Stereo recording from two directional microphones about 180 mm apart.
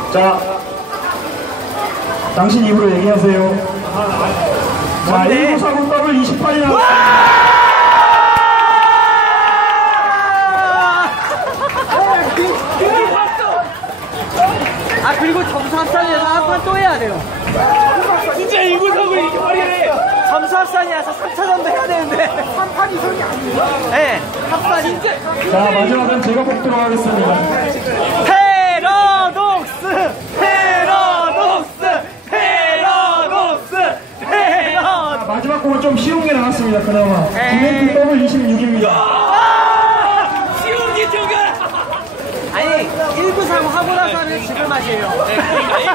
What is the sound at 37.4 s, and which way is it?
A man's voice, centre (ahead or behind).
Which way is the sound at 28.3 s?
Centre (ahead or behind).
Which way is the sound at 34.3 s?
Centre (ahead or behind).